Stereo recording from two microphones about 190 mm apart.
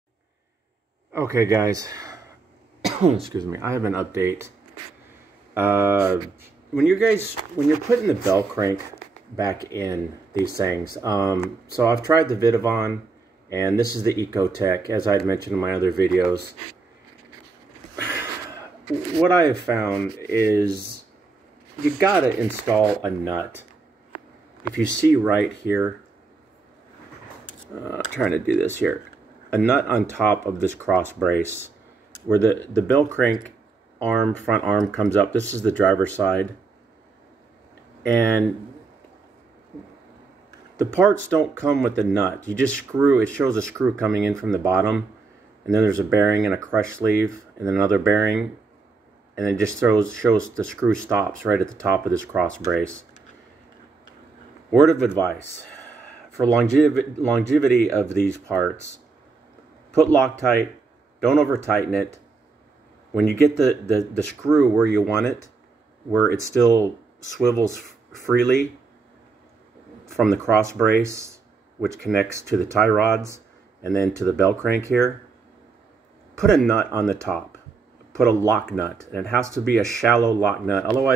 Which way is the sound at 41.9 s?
5° left (ahead or behind).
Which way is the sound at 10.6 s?
15° right (ahead or behind).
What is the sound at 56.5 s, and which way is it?
Speech, 5° left (ahead or behind).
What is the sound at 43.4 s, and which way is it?
Speech, 10° right (ahead or behind).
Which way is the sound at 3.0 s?
30° right (ahead or behind).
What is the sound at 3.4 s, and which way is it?
Speech, 15° right (ahead or behind).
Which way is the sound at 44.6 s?
10° right (ahead or behind).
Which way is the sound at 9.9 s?
15° left (ahead or behind).